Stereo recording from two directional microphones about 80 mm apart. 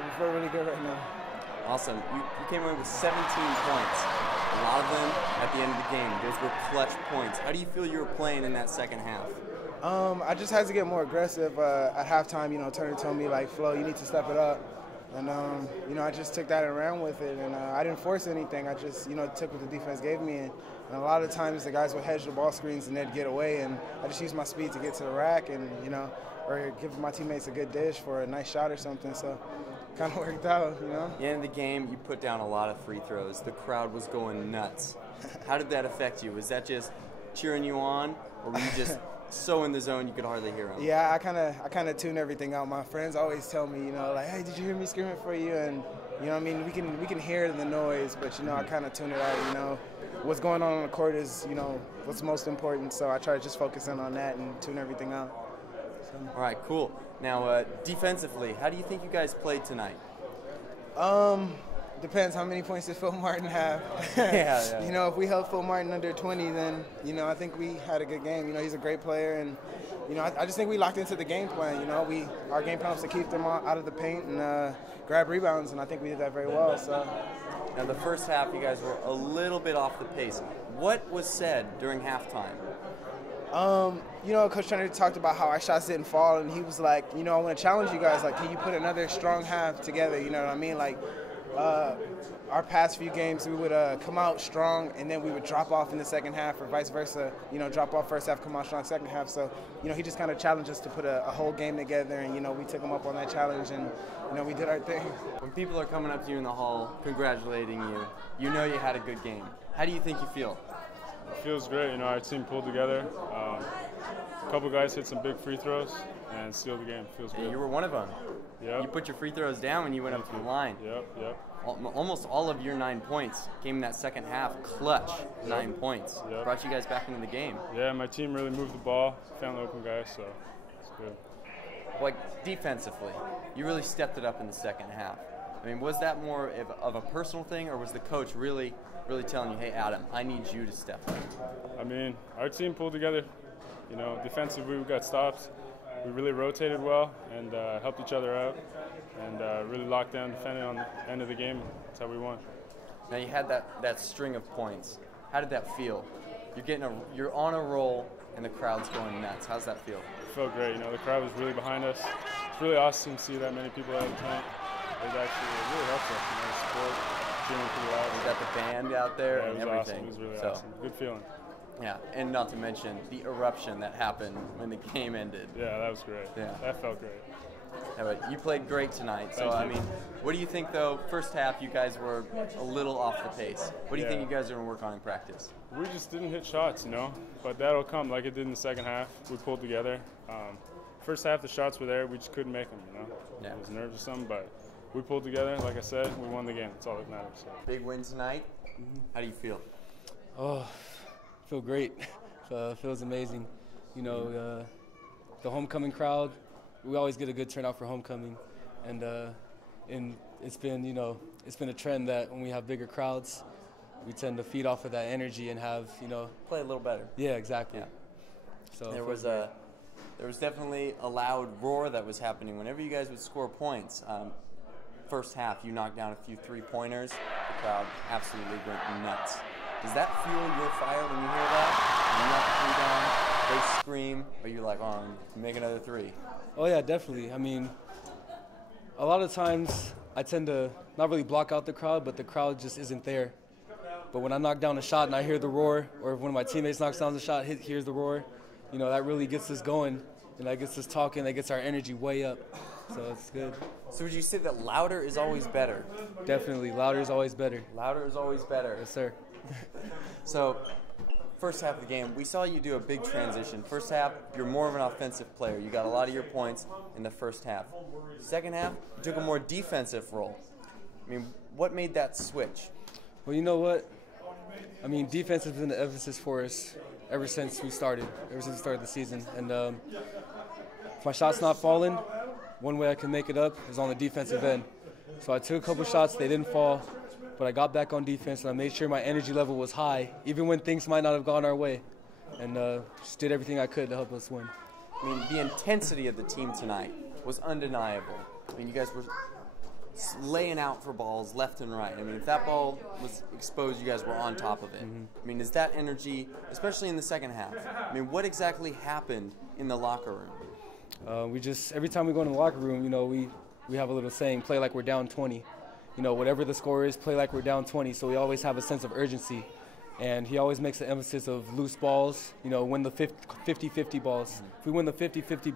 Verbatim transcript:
I feel really good right now. Awesome. You, you came away with seventeen points. A lot of them at the end of the game. Those were clutch points. How do you feel you were playing in that second half? Um, I just had to get more aggressive. Uh, at halftime, you know, Turner told me, like, Flo, you need to step it up. And, um, you know, I just took that and ran with it. And uh, I didn't force anything. I just, you know, took what the defense gave me. And, and a lot of times the guys would hedge the ball screens and they'd get away. And I just used my speed to get to the rack and, you know, or give my teammates a good dish for a nice shot or something. So it kind of worked out, you know. At the end of the game, you put down a lot of free throws. The crowd was going nuts. How did that affect you? Was that just cheering you on, or were you just so in the zone you could hardly hear them? Yeah, I kind of I kind of tune everything out. My friends always tell me, you know, like, hey, did you hear me screaming for you? And, you know what I mean, we can we can hear the noise, but, you know, I kind of tune it out, you know. What's going on on the court is, you know, what's most important, so I try to just focus in on that and tune everything out. So. All right, cool. Now, uh, defensively, how do you think you guys played tonight? Um, depends how many points did Phil Martin have. yeah, yeah. You know, if we held Phil Martin under twenty, then, you know, I think we had a good game. You know, he's a great player, and, you know, I, I just think we locked into the game plan. You know, we our game plan was to keep them out of the paint and uh, grab rebounds, and I think we did that very well. So. Now, the first half, you guys were a little bit off the pace. What was said during halftime? Um, you know, Coach Turner talked about how our shots didn't fall, and he was like, you know, I want to challenge you guys. Like, can you put another strong half together? You know what I mean? Like, uh, our past few games, we would uh, come out strong, and then we would drop off in the second half, or vice versa. You know, drop off first half, come out strong second half. So, you know, he just kind of challenged us to put a, a whole game together, and, you know, we took him up on that challenge, and, you know, we did our thing. When people are coming up to you in the hall, congratulating you, you know you had a good game. How do you think you feel? It feels great. You know, our team pulled together. Um, a couple guys hit some big free throws and sealed the game. Feels good. And you were one of them. Yep. You put your free throws down when you went Thank up to the line. Yep, yep. Almost all of your nine points came in that second half. Clutch, yep. nine points. Yep. Brought you guys back into the game. Yeah, my team really moved the ball, found the open guys, so it's good. Like, defensively, you really stepped it up in the second half. I mean, was that more of a personal thing, or was the coach really, really telling you, hey, Adam, I need you to step up? I mean, our team pulled together. You know, defensively, we got stops. We really rotated well and uh, helped each other out and uh, really locked down defending on the end of the game. That's how we won. Now, you had that, that string of points. How did that feel? You're getting a, you're on a roll, and the crowd's going nuts. How's that feel? It felt great. You know, the crowd was really behind us. It's really awesome to see that many people out of the tank. It actually it really helped us, you know, support, cheering pretty loud. We got the band out there yeah, and everything. Awesome. It was really so. awesome. Good feeling. Yeah, and not to mention the eruption that happened when the game ended. Yeah, that was great. Yeah, that felt great. Yeah, but you played great tonight. So, I mean, what do you think, though? First half, you guys were a little off the pace. What do you yeah. think you guys are going to work on in practice? We just didn't hit shots, you know, but that'll come like it did in the second half. We pulled together. Um, first half, the shots were there. We just couldn't make them, you know. Yeah. It was nerves or something, but we pulled together. Like I said, we won the game. That's all that matters. So. Big win tonight. Mm-hmm. How do you feel? Oh, I feel great. Uh, it feels amazing. You know, uh, the homecoming crowd, we always get a good turnout for homecoming. And, uh, and it's been, you know, it's been a trend that when we have bigger crowds, we tend to feed off of that energy and have, you know, play a little better. Yeah, exactly. Yeah. So there was a, there was definitely a loud roar that was happening whenever you guys would score points. Um, first half, you knocked down a few three-pointers. The crowd absolutely went nuts. Does that fuel your fire when you hear that? You knock three down, they scream, or you're like, oh, make another three? Oh yeah, definitely. I mean, a lot of times I tend to not really block out the crowd, but the crowd just isn't there. But when I knock down a shot and I hear the roar, or if one of my teammates knocks down the shot, hit, hears the roar, you know, that really gets us going, and that gets us talking, that gets our energy way up. So it's good. So would you say that louder is always better? Definitely, louder is always better. Louder is always better. Yes, sir. So, first half of the game, we saw you do a big transition. First half, you're more of an offensive player. You got a lot of your points in the first half. Second half, you took a more defensive role. I mean, what made that switch? Well, you know what? I mean, defense has been the emphasis for us ever since we started, ever since we started the season. And um, if my shot's not falling, one way I can make it up is on the defensive end. So I took a couple shots, they didn't fall. But I got back on defense, and I made sure my energy level was high, even when things might not have gone our way, and uh, just did everything I could to help us win. I mean, the intensity of the team tonight was undeniable. I mean, you guys were laying out for balls left and right. I mean, if that ball was exposed, you guys were on top of it. Mm-hmm. I mean, is that energy, especially in the second half, I mean, what exactly happened in the locker room? Uh, we just, every time we go in the locker room, you know, we, we have a little saying, play like we're down twenty. You know, whatever the score is, play like we're down twenty. So we always have a sense of urgency. And he always makes the emphasis of loose balls, you know, win the fifty fifty balls. Mm-hmm. If we win the fifty fifty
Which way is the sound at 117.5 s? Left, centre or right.
Centre.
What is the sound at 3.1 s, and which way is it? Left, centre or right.
Speech, centre.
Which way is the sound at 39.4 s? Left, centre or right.
Right.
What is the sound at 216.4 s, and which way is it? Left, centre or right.
Speech, right.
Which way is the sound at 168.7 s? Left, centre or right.
Centre.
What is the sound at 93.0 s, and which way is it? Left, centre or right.
Speech, centre.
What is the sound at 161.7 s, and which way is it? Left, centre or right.
A man's voice, centre.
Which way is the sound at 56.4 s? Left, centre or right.
Right.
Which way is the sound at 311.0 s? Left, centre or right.
Centre.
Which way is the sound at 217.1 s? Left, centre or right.
Centre.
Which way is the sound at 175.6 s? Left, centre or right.
Left.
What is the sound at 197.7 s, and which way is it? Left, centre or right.
Speech, right.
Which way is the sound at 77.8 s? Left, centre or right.
Right.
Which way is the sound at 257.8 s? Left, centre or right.
Right.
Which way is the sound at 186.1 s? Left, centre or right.
Left.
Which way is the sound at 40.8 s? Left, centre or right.
Centre.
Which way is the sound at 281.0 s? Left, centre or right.
Centre.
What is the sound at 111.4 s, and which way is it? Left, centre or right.
Speech, centre.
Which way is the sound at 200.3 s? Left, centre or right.
Centre.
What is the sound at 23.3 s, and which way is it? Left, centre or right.
Speech, centre.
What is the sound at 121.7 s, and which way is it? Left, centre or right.
Speech, centre.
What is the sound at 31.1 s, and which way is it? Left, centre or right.
Speech, right.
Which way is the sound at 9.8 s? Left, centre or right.
Centre.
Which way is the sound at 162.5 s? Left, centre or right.
Centre.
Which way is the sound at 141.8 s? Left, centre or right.
Left.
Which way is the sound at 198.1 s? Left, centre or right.
Right.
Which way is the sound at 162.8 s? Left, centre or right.
Centre.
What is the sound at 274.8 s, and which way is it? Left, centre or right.
Speech, centre.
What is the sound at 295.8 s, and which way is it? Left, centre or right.
Speech, right.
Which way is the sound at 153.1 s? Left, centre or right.
Centre.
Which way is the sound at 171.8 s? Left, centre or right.
Centre.